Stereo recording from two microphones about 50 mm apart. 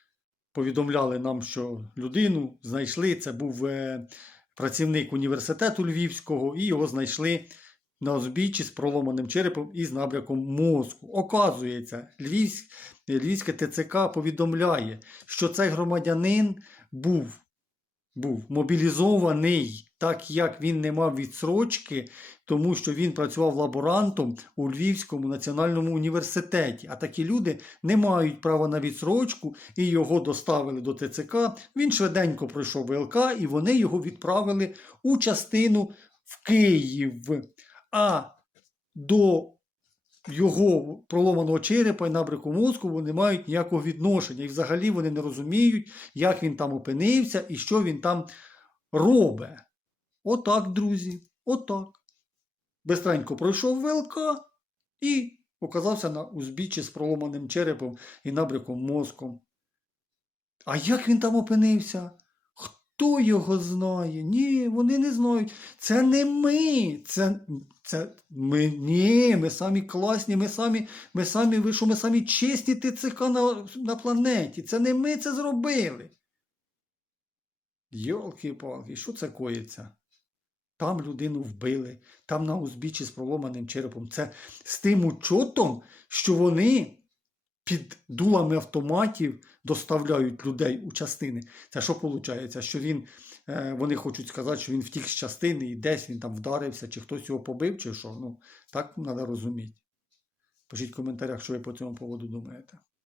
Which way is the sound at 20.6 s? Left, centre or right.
Right.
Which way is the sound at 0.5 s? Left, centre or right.
Right.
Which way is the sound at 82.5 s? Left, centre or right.
Right.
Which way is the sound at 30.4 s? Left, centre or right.
Right.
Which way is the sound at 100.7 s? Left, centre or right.
Right.